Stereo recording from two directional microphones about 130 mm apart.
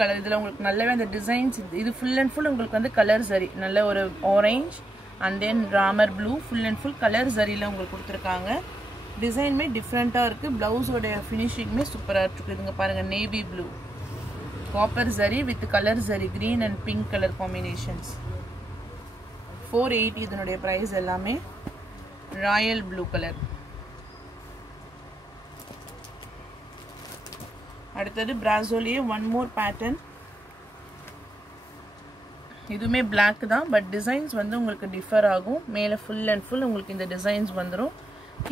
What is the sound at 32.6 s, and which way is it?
A woman's voice, centre (ahead or behind).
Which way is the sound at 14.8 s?
10° right (ahead or behind).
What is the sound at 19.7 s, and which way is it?
A woman's voice, 15° right (ahead or behind).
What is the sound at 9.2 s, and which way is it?
Speech, 15° right (ahead or behind).